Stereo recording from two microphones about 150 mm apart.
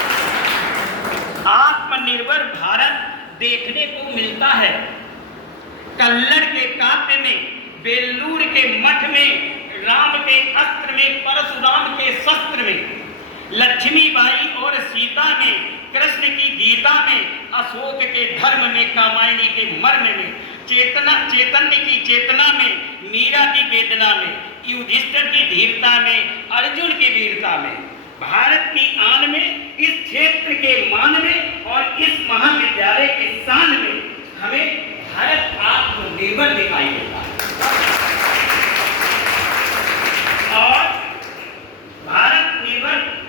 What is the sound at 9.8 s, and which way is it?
A man's voice, 60° left (ahead or behind).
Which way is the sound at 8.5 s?
90° left.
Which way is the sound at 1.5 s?
25° right (ahead or behind).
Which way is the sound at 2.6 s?
60° left (ahead or behind).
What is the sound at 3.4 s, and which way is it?
Speech, 85° left.